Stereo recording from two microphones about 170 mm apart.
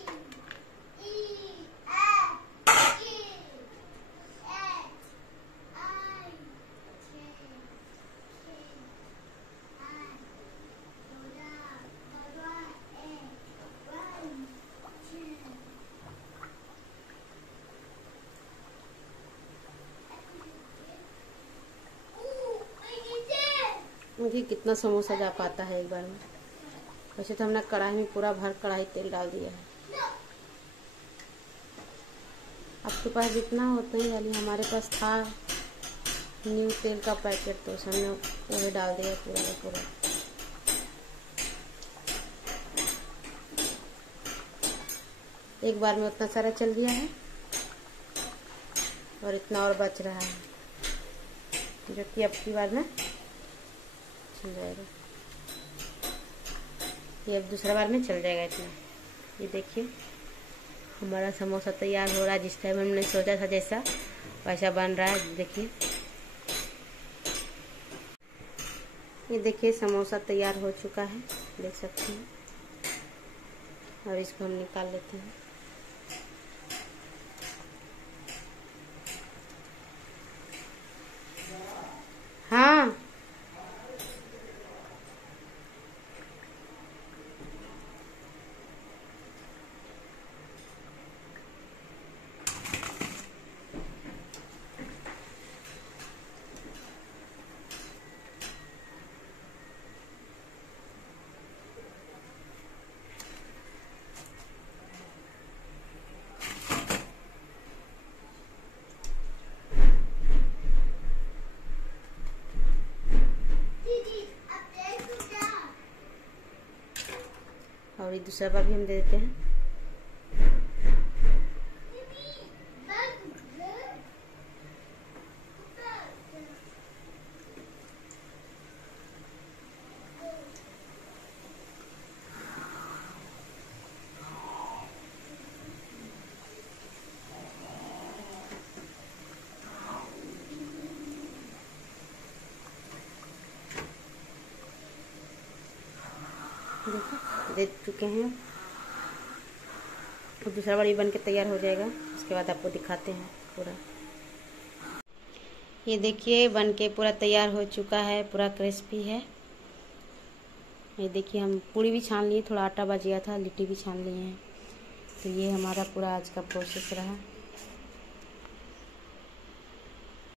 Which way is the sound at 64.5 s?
5° right (ahead or behind).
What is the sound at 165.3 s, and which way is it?
A woman's voice, 10° left (ahead or behind).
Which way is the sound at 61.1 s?
5° right (ahead or behind).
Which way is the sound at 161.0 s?
10° left (ahead or behind).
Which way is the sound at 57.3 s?
15° right (ahead or behind).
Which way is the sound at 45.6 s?
25° right (ahead or behind).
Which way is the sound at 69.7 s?
5° right (ahead or behind).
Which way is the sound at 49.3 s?
25° right (ahead or behind).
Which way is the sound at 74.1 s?
5° right (ahead or behind).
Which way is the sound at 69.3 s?
20° right (ahead or behind).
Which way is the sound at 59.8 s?
5° right (ahead or behind).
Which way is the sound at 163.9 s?
20° left (ahead or behind).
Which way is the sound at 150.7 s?
10° right (ahead or behind).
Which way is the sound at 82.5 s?
10° right (ahead or behind).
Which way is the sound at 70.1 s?
15° right (ahead or behind).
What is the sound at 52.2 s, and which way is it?
Speech, 15° right (ahead or behind).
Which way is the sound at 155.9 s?
5° left (ahead or behind).